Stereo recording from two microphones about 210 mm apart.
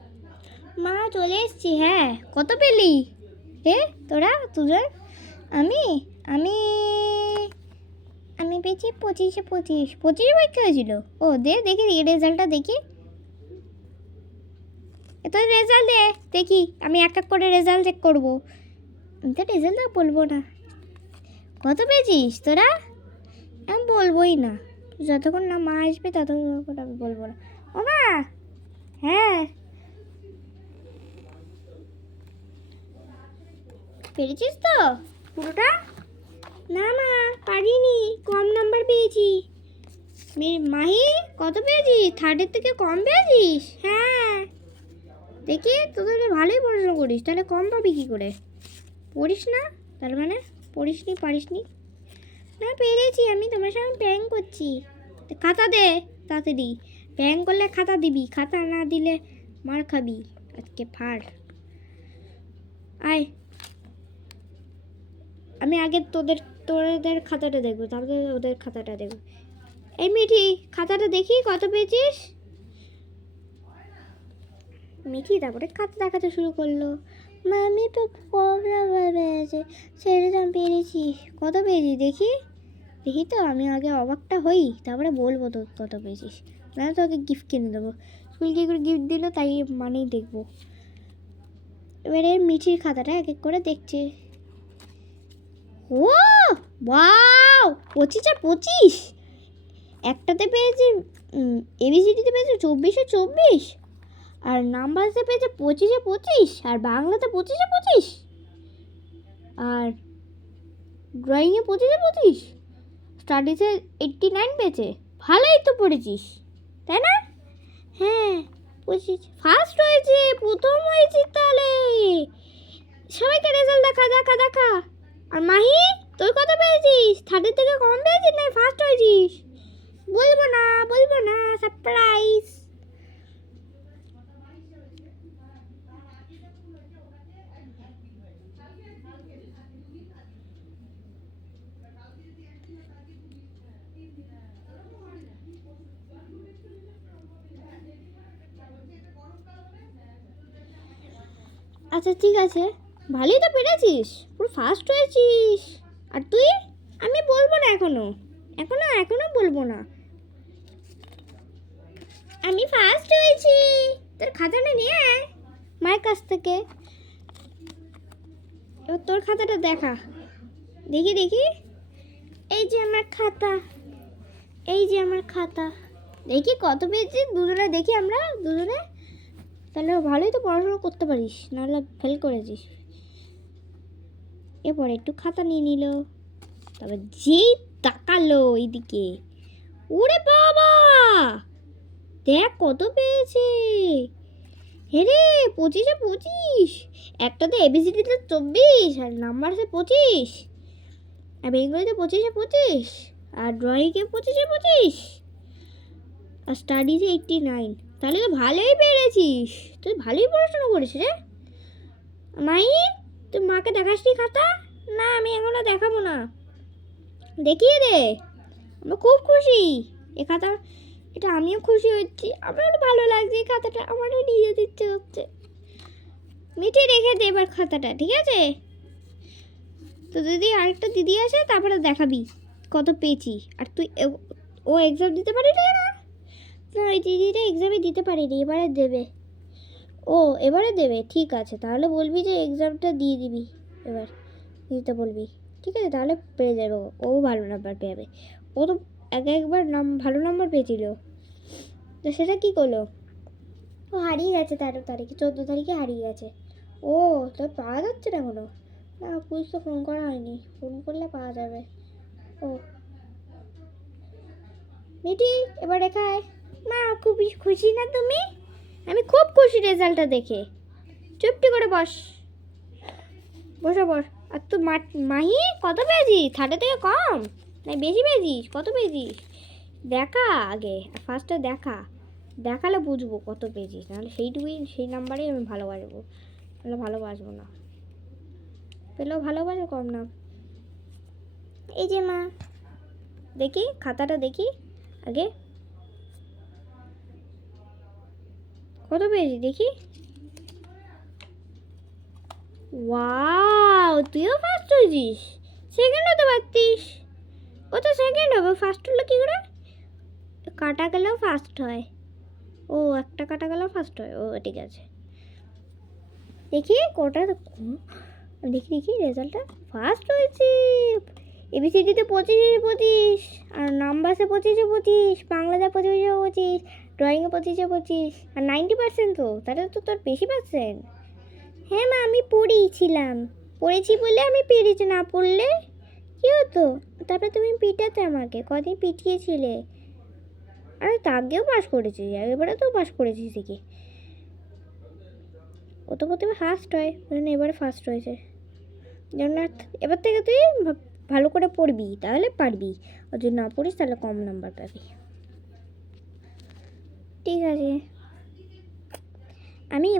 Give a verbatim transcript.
মা চলে এসছি। হ্যাঁ, কত পেলি রে তোরা দুজন? আমি আমি আমি পেয়েছি পঁচিশে পঁচিশ পঁচিশে পরীক্ষা হয়েছিল। ও দে দেখি রেজাল্টটা দেখি। এত রেজাল্ট দে দেখি, আমি এক এক করে রেজাল্ট চেক করবো। আমি তো রেজাল্ট বলবো না। কত পেয়েছিস তোরা? আমি বলবোই না, যতক্ষণ না মা আসবে ততক্ষণ আমি বলবো না। ও মা, হ্যাঁ পেরেছিস তো পুরোটা? না মা পারিনি, কম নাম্বার পেয়েছি। মাহি কত পেয়েছিস? থার্ডের থেকে কম পেয়েছিস? হ্যাঁ দেখি তো, তাহলে ভালোই পড়াশোনা করিস, তাহলে কম পাবি কী করে? পড়িস না তার মানে? পড়িস নি, পারিস নি? না পেরেছি, আমি তোমার সঙ্গে প্র্যাঙ্ক করছি। খাতা দে তাড়াতাড়ি, প্র্যাঙ্ক করলে খাতা দিবি, খাতা না দিলে মার খাবি আজকে। ফাড় আয়, আমি আগে তোদের তোদের খাতাটা দেখবো, তারপরে ওদের খাতাটা দেখবো। এই মিঠি খাতাটা দেখি কত পেয়েছিস? মিঠি তারপরে খাতা দেখাতে শুরু করলো। মামি তো কম নাম্বার পেয়েছে, সেটা পেরেছি। কত পেয়েছি দেখি দেখি তো, আমি আগে অবাকটা হই তারপরে বলবো তো কত পেয়েছিস। না তোকে গিফট কিনে দেবো, স্কুল কী করে গিফট দিল তাই মানেই দেখবো। এবারে মিঠির খাতাটা এক এক করে দেখছে। ও ওয়াও, পঁচিশ আর পঁচিশ। একটাতে পেয়েছি এবিসিডিতে পেয়েছে চব্বিশে চব্বিশ, আর নাম্বারসে পেয়েছে পঁচিশে পঁচিশ, আর বাংলাতে পঁচিশে পঁচিশ, আর ড্রয়িংয়ে পঁচিশে পঁচিশ, স্টাডিজে এইট্টি নাইন পেয়েছে। ভালোই তো পড়েছিস তাই না? হ্যাঁ পঁচিশ ফার্স্ট হয়েছে, প্রথম হয়েছিস তাহলে। সবাইকে রেজাল্ট দেখা দেখা দেখা। আর মাহি তুই কত পেয়েছিস? থার্ডের থেকে কম পেয়েছিস না ফার্স্ট হয়েছিস? বলবো না বলবো না, সারপ্রাইজ। আচ্ছা ঠিক আছে, ভালোই তো পেরেছিস, পুরো ফার্স্ট হয়েছিস। আর তুই? আমি বলবো না এখনো, এখনো এখনো বলবো না। আমি ফার্স্ট হয়েছি। তোর খাতাটা নিয়ে আয় মায়ের কাছ থেকে। এবার তোর খাতাটা দেখা, দেখি দেখি। এই যে আমার খাতা, এই যে আমার খাতা। দেখি কত পেয়েছি দুজনে, দেখি আমরা দুজনে। তাহলে ভালোই তো পড়াশোনা করতে পারিস, নাহলে ফেল করেছিস। এরপর একটু খাতা নিয়ে নিল, তবে যেই তাকালো এইদিকে, ওরে বাবা দেখ কত পেয়েছে, হেরে পঁচিশে পঁচিশ, একটাতে এবিসিডিতে চব্বিশ আর নাম্বার আছে পঁচিশ, আর বেঙ্গলিতে পঁচিশে পঁচিশ, আর ড্রয়িংয়ে পঁচিশে পঁচিশ, আর স্টাডিজে এইটটি নাইন। তাহলে তো ভালোই পেরেছিস, তুই ভালোই পড়াশোনা করিস রে। মাই তুই মাকে দেখাসনি খাতা? না আমি এখনো দেখাবো না, দেখিয়ে দে, আমরা খুব খুশি। এ খাতা এটা আমিও খুশি হচ্ছি, আমারও ভালো লাগছে এই খাতাটা, আমারও নিয়ে যেতে ইচ্ছে হচ্ছে। মিঠে রেখে দে এবার খাতাটা, ঠিক আছে? তো দিদি আরেকটা দিদি আছে, তারপরে দেখাবি কত পেয়েছি। আর তুই ও এক্সাম দিতে পারি না, না ওই দিদিটা এক্সামে দিতে পারিনি, এবারে দেবে। ও এবারে দেবে, ঠিক আছে, তাহলে বলবি যে এক্সামটা দিয়ে দিবি, এবার দিতে বলবি, ঠিক আছে? তাহলে পেয়ে যাবে, ও ভালো নাম্বার পেয়ে যাবে। ও তো এক একবার নাম ভালো নাম্বার পেয়েছিল, তো সেটা কী করলো? ও হারিয়ে গেছে তেরো তারিখে, চোদ্দো তারিখে হারিয়ে গেছে। ও তো পাওয়া যাচ্ছে না কোনো? না পুলিশ তো ফোন করা হয়নি, ফোন করলে পাওয়া যাবে। ও মিঠি এবার দেখায়। মা খুব খুশি না তুমি? আমি খুব খুশি রেজাল্টটা দেখে। চুপটি করে বস, বসে বস। আর তো মাহি কত পেয়েছিস? থার্ডে থেকে কম না বেশি পেয়েছিস? কত পেয়েছিস দেখা আগে, ফার্স্টে দেখা, দেখালে বুঝবো কত পেয়েছিস, নাহলে সেইটুকুই সেই নাম্বারেই আমি ভালোবাসবো, নাহলে ভালোবাসবো না। পেলেও ভালোবাসো, কম না। এই যে মা দেখি খাতাটা দেখি আগে, কত পেয়েছি দেখি। ওয়াও তুইও ফার্স্ট হয়েছিস, সেকেন্ড হতে পারতিস। ও তো সেকেন্ড হবে, ফার্স্ট হলো কী করে? কাটা গেলেও ফার্স্ট হয়। ও একটা কাটা গেলেও ফার্স্ট হয়। ও ঠিক আছে, দেখি কটা দেখি দেখি রেজাল্টটা। ফার্স্ট হয়েছি এবিসিডিতে পঁচিশে পঁচিশ, আর নাম্বারসে পঁচিশে পঁচিশ, বাংলাতে পঁচিশে পঁচিশ, ড্রয়িংয়ে পঁচিশে পঁচিশ, আর নাইনটি পার্সেন্ট তো, তাহলে তো তোর বেশি পার্সেন্ট। হ্যাঁ মা আমি পড়েছিলাম, পড়েছি বলে আমি পেরেছি, না পড়লে কী হতো? তারপরে তুমি পিটাতে আমাকে, কদিন পিটিয়েছিলে। আরে তাকেও পাস করেছিস, এবারে তো পাস করেছিস দেখি। ও তো প্রথমে ফার্স্ট হয়, মানে এবারে ফার্স্ট হয়েছে। জগন্নাথ এবার থেকে তুই ভালো করে পড়বি, তাহলে পারবি, আর যদি না পড়িস তাহলে কম নাম্বার পাবি, ঠিক আছে? আমি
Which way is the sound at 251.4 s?
25° left (ahead or behind).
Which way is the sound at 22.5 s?
45° left (ahead or behind).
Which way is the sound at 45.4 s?
40° left (ahead or behind).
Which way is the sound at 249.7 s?
25° left (ahead or behind).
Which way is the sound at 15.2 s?
40° left (ahead or behind).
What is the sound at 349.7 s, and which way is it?
Speech, 5° left (ahead or behind).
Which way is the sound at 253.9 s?
15° left (ahead or behind).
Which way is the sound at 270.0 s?
5° left (ahead or behind).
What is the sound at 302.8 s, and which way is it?
A woman's voice, 10° right (ahead or behind).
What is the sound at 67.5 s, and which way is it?
Speech, 30° left (ahead or behind).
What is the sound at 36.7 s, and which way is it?
A child's voice, 25° left (ahead or behind).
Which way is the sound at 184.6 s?
25° left (ahead or behind).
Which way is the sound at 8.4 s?
35° left (ahead or behind).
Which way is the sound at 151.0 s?
25° left (ahead or behind).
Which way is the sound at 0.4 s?
25° left (ahead or behind).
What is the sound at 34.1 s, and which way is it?
A child's voice, 20° left (ahead or behind).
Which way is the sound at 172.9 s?
20° left (ahead or behind).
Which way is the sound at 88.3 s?
20° left (ahead or behind).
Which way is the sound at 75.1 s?
10° left (ahead or behind).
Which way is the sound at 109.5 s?
20° left (ahead or behind).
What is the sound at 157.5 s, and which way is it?
Speech, 30° left (ahead or behind).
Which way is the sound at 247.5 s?
20° left (ahead or behind).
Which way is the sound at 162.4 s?
25° left (ahead or behind).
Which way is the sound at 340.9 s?
5° left (ahead or behind).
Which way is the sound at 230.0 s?
40° left (ahead or behind).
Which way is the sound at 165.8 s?
15° left (ahead or behind).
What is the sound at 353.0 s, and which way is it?
A woman's voice, 50° left (ahead or behind).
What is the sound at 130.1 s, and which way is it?
Speech, 40° left (ahead or behind).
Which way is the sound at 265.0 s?
20° left (ahead or behind).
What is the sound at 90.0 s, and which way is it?
A woman's voice, 30° left (ahead or behind).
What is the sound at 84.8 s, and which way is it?
A woman's voice, 35° left (ahead or behind).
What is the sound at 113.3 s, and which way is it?
A child's voice, 20° left (ahead or behind).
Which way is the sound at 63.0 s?
40° left (ahead or behind).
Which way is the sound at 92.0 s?
30° left (ahead or behind).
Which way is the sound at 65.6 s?
35° left (ahead or behind).